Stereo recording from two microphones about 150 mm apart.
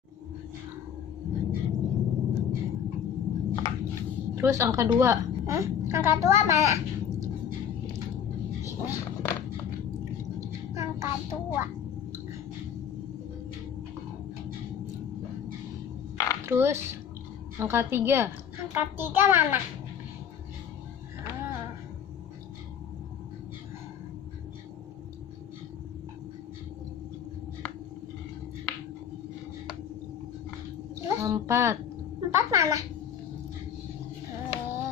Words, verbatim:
Terus angka dua. Hmm? Angka dua mana? Ini. Angka dua. Terus angka tiga. Angka tiga mana? Hmm. Empat. Empat mana?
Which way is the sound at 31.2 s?
20° right (ahead or behind).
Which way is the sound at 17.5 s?
15° right (ahead or behind).